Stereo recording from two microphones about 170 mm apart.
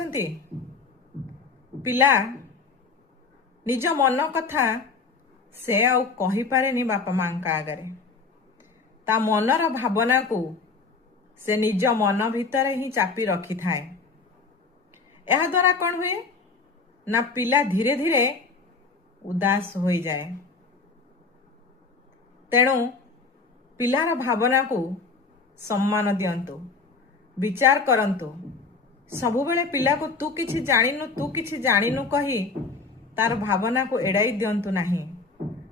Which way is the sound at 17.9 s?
10° right (ahead or behind).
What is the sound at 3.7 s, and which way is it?
A woman's voice, 15° right (ahead or behind).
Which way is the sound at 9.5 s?
15° right (ahead or behind).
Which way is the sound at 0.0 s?
15° right (ahead or behind).